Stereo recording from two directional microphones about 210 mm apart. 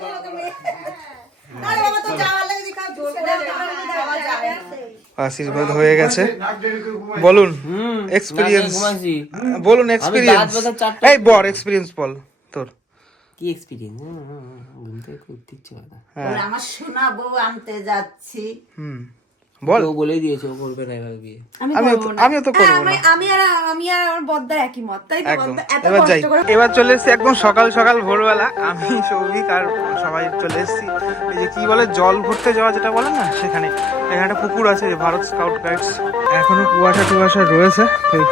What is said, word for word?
আশীর্বাদ হয়ে গেছে। বলুন এক্সপেরিয়েন্স, বলুন এক্সপেরিয়েন্স। এই বর এক্সপেরিয়েন্স বল তোর কি এক্সপেরিয়েন্স? ঘুমতে করতে ইচ্ছে হয় না। আমার সোনা বউ আনতে যাচ্ছি। হুম বল। ও বলেই দিয়েছে ও করবে না এভাবে বিয়ে। আমি আমিও তো করব না। আমি আর আমি আর আমার বদ্দার একই মত, তাই তো? এত কষ্ট করে এবার চলে এসেছি একদম সকাল সকাল ভোরবেলা। আমি সৌভিক আর সবাই চলে এসেছি এই যে কি বলে জল ভরতে যাওয়া যেটা বলেন না, সেখানে এখানে একটা পুকুর আছে ভারত স্কাউট গাইডস। এখনো কুয়াশা টুয়াশা রয়েছে।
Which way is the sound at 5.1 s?
Centre (ahead or behind).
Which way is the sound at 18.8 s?
10° left (ahead or behind).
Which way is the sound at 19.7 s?
5° left (ahead or behind).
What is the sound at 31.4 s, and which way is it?
A man's voice, 20° left (ahead or behind).